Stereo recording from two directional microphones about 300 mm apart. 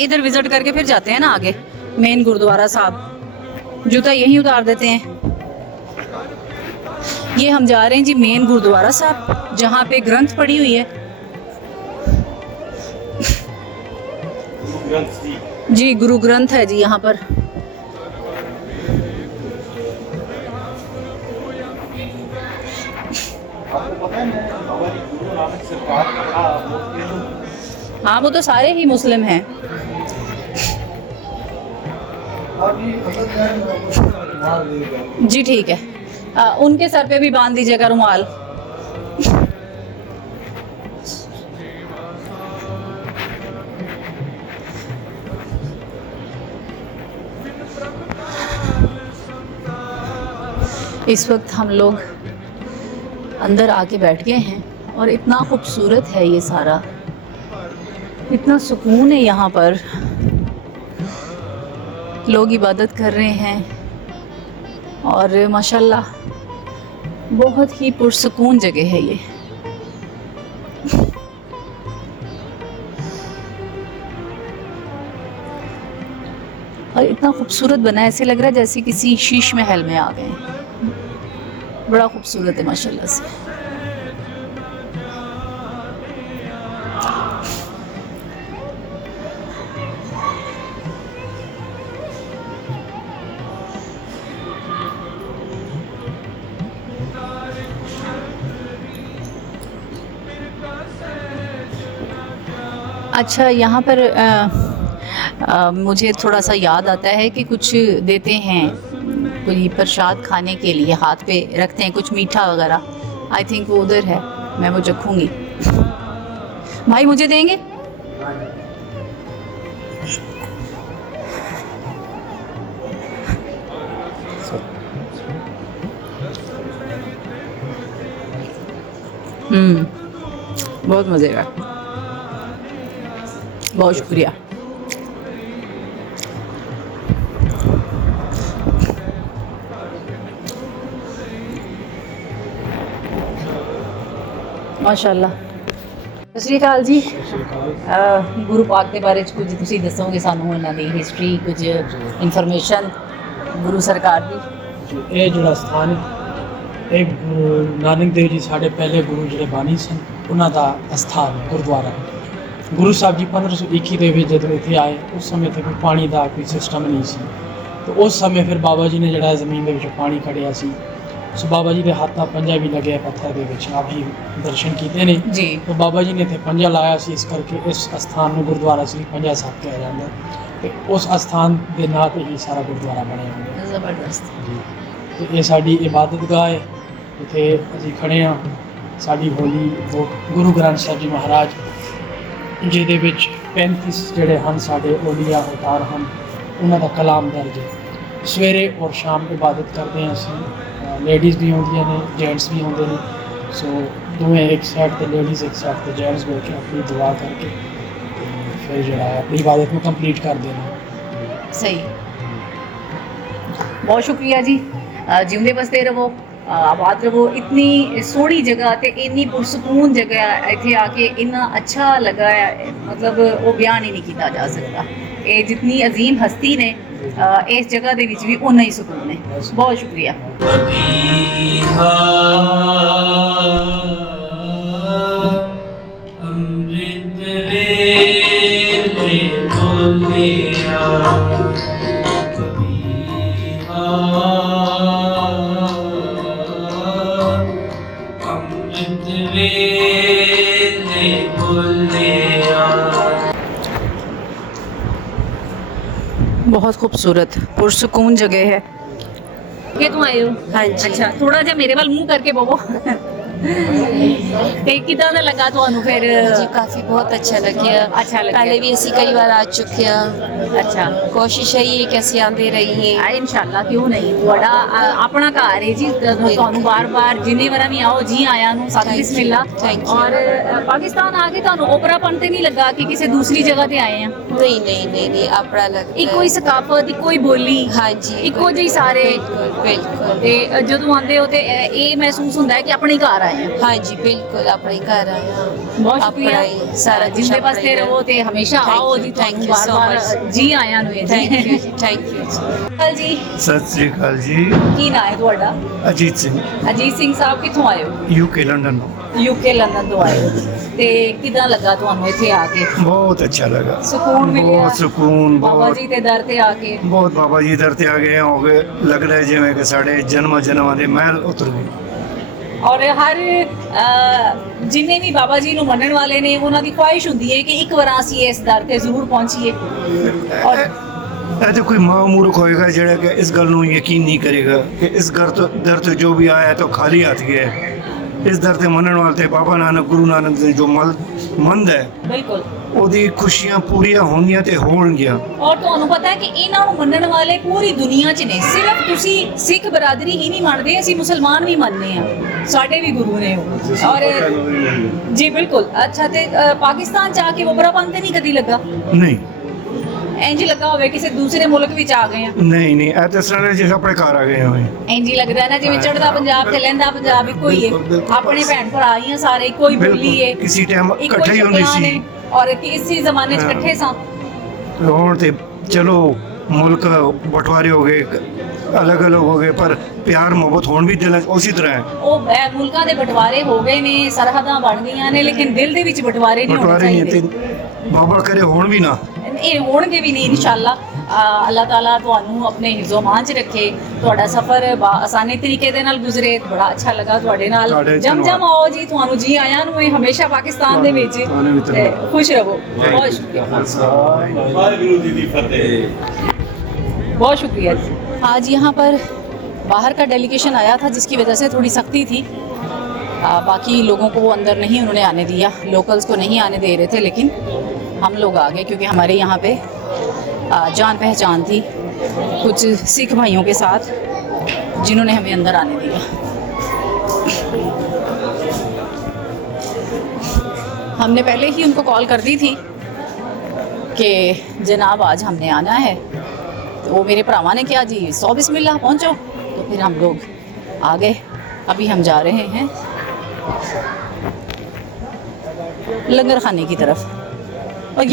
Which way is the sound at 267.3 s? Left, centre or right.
Right.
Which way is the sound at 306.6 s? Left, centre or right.
Centre.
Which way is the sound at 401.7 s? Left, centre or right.
Centre.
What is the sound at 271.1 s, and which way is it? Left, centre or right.
A woman's voice, right.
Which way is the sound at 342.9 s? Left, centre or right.
Right.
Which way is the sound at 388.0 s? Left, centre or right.
Right.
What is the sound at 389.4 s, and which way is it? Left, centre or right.
A woman's voice, centre.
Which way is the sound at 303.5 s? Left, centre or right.
Right.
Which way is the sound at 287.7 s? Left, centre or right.
Right.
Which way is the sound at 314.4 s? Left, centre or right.
Right.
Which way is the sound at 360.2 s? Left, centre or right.
Centre.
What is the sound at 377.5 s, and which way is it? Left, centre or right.
A man's voice, right.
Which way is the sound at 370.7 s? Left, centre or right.
Right.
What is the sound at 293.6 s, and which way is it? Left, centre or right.
A woman's voice, right.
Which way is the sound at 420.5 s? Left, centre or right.
Right.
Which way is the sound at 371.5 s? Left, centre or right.
Centre.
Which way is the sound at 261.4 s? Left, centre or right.
Right.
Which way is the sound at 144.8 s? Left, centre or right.
Right.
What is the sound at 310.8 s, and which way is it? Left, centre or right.
A woman's voice, centre.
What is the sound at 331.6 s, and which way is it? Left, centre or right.
A man's voice, right.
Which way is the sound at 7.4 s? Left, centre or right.
Right.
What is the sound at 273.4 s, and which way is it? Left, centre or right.
A woman's voice, centre.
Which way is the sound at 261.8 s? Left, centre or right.
Right.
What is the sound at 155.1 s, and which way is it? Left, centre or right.
Speech, left.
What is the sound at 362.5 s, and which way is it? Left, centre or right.
A man's voice, right.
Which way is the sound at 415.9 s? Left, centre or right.
Right.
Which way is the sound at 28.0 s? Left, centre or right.
Right.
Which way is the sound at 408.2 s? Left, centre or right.
Right.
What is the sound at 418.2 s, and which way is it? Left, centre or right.
A woman's voice, right.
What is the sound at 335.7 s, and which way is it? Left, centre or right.
A man's voice, right.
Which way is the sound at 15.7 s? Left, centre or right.
Right.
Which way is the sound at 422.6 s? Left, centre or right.
Right.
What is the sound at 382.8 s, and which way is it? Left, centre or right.
A woman's voice, centre.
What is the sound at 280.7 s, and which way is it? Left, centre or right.
A woman's voice, centre.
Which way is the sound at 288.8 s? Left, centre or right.
Centre.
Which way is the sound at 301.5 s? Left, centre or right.
Right.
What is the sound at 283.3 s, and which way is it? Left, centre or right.
A woman's voice, centre.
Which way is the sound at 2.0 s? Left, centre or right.
Right.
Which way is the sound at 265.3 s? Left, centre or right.
Right.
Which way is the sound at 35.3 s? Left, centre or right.
Right.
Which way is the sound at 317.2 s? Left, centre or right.
Right.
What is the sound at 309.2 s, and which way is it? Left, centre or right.
A woman's voice, centre.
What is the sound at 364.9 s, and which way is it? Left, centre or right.
A woman's voice, centre.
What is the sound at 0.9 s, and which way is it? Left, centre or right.
Speech, right.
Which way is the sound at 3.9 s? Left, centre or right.
Right.